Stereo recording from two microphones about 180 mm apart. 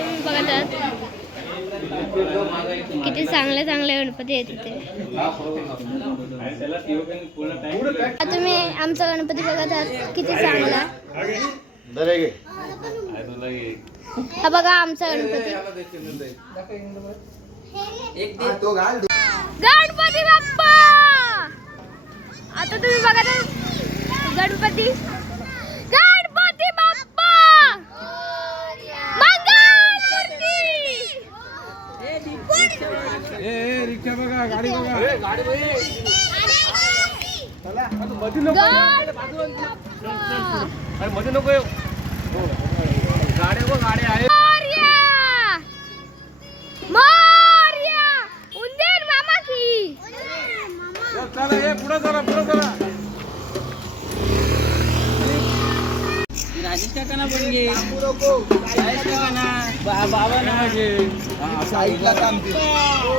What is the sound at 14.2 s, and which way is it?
A woman's voice, 10° right (ahead or behind).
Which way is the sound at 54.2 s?
45° right (ahead or behind).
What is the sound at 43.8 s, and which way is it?
Children playing, 5° right (ahead or behind).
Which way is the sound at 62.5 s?
70° right (ahead or behind).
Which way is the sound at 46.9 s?
5° right (ahead or behind).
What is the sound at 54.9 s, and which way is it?
Vehicle, 35° right (ahead or behind).